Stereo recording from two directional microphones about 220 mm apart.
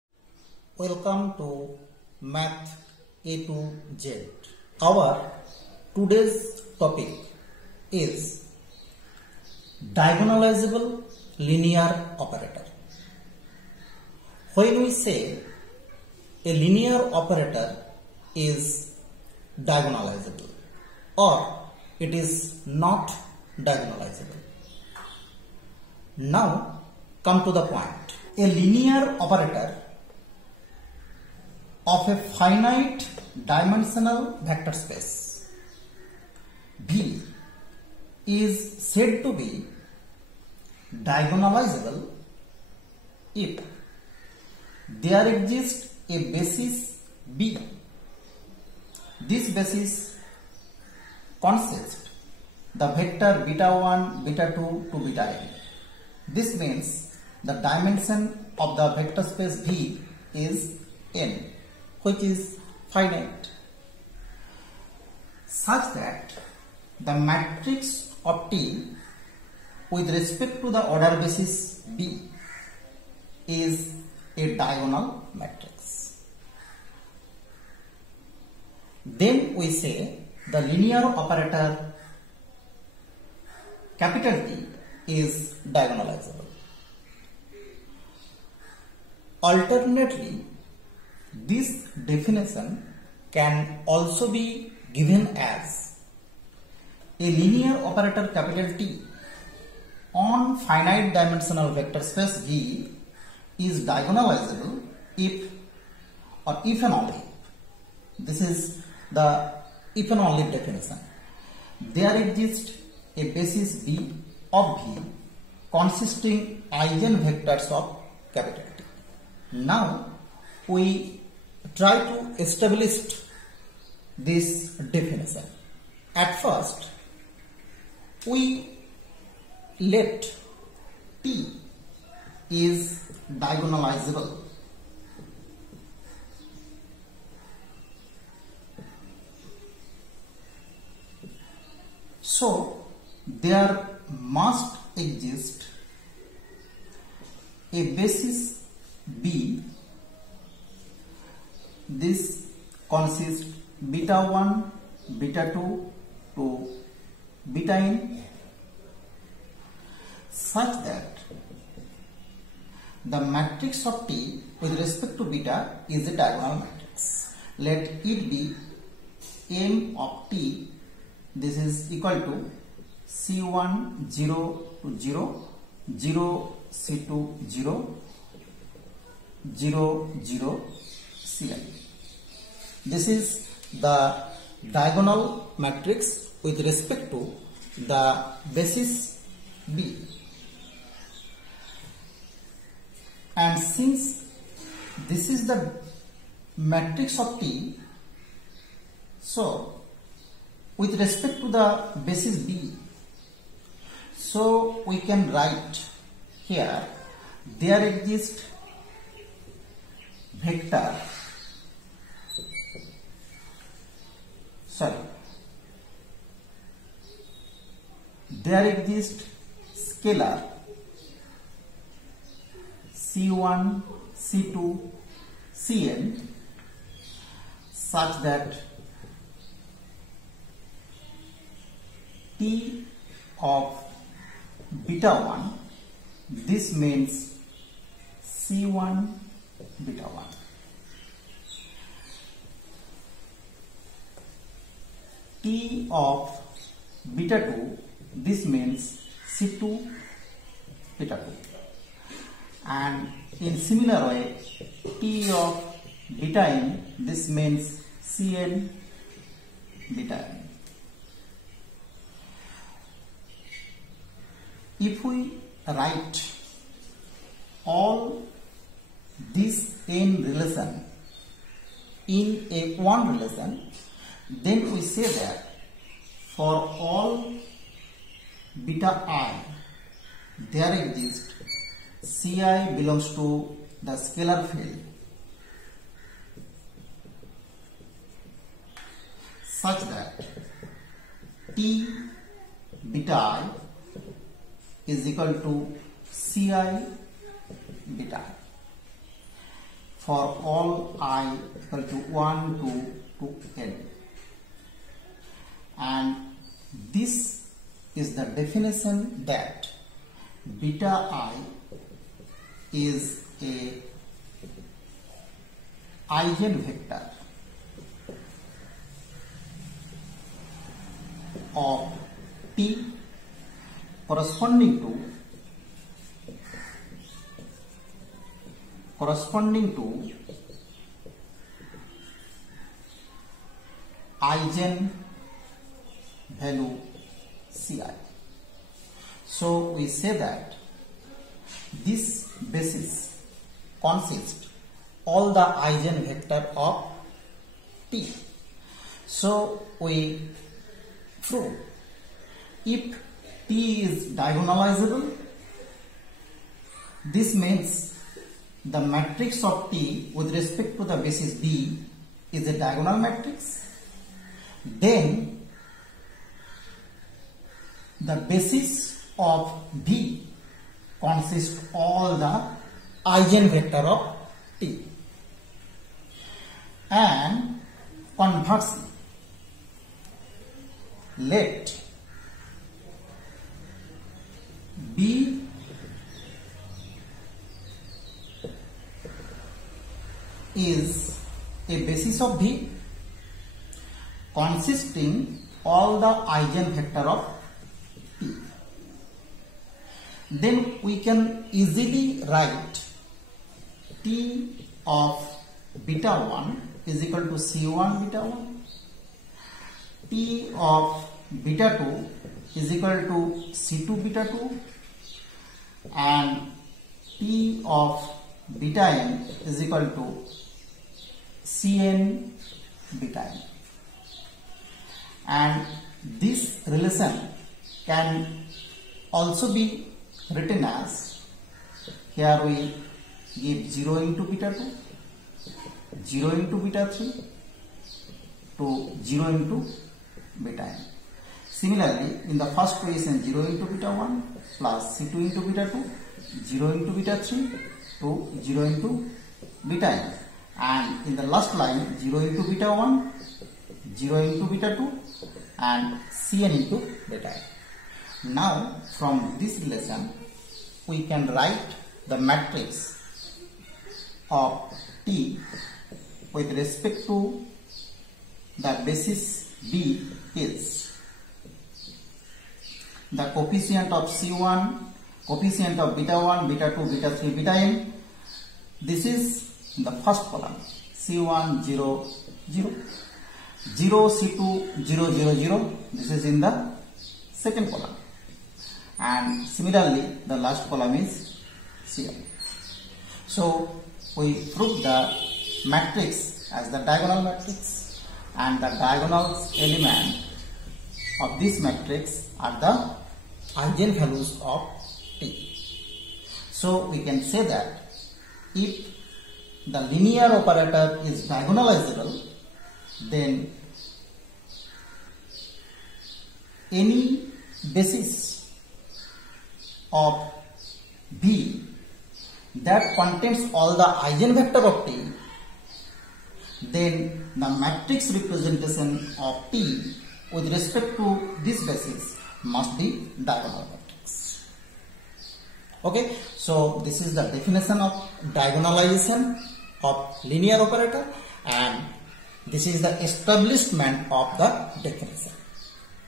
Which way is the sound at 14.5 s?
30° right (ahead or behind).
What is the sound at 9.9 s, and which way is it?
Speech, 25° right (ahead or behind).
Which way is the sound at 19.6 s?
25° right (ahead or behind).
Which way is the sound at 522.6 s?
15° right (ahead or behind).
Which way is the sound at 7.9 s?
25° right (ahead or behind).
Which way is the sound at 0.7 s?
25° right (ahead or behind).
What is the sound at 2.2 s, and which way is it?
Speech, 25° right (ahead or behind).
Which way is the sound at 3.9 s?
25° right (ahead or behind).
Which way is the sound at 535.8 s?
25° right (ahead or behind).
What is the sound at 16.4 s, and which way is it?
A woman's voice, 30° right (ahead or behind).